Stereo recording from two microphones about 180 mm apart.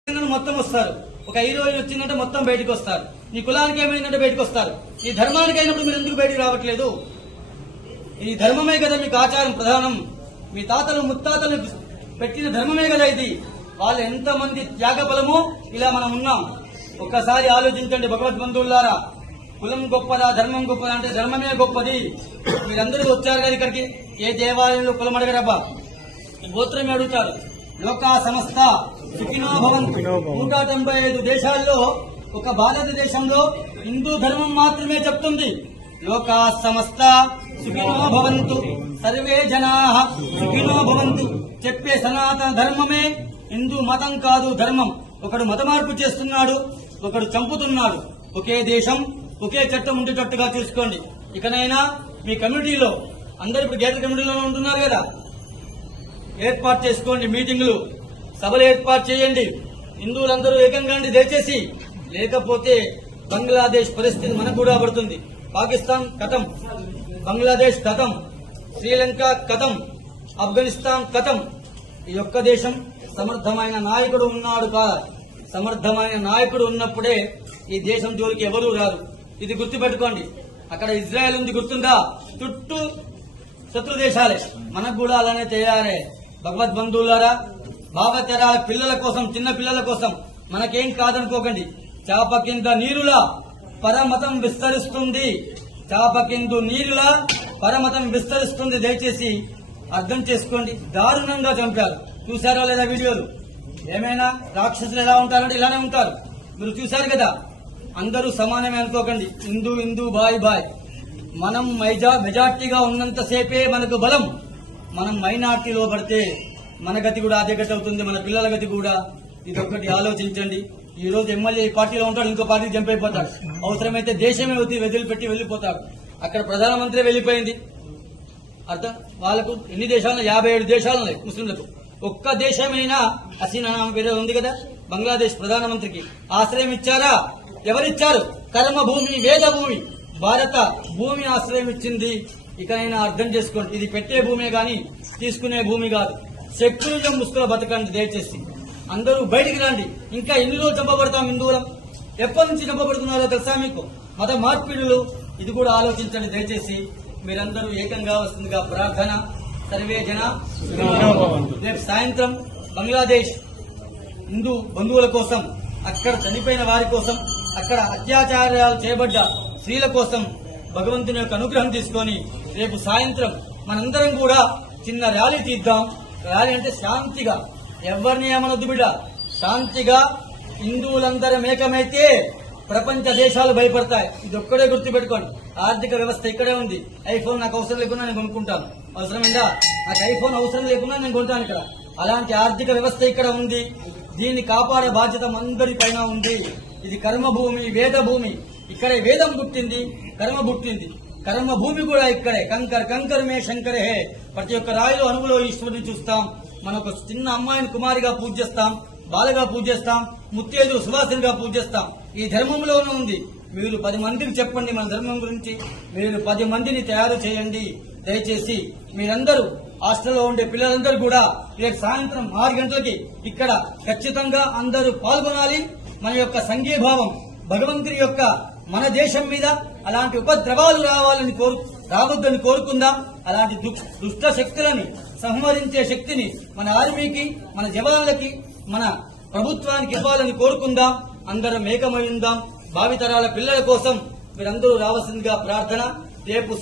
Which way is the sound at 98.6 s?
15° right (ahead or behind).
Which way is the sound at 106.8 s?
Centre (ahead or behind).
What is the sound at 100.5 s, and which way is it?
A man's voice, 15° right (ahead or behind).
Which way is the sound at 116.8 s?
5° right (ahead or behind).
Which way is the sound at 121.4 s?
10° right (ahead or behind).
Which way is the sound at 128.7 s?
Centre (ahead or behind).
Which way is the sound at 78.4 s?
Centre (ahead or behind).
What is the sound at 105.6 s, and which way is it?
A man's voice, 10° right (ahead or behind).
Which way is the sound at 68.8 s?
Centre (ahead or behind).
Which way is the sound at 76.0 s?
10° right (ahead or behind).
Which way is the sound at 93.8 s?
5° right (ahead or behind).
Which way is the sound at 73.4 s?
15° right (ahead or behind).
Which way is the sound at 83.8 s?
5° right (ahead or behind).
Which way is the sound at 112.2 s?
5° right (ahead or behind).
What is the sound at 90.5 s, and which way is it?
A man's voice, centre (ahead or behind).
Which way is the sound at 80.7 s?
5° right (ahead or behind).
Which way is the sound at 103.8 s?
10° right (ahead or behind).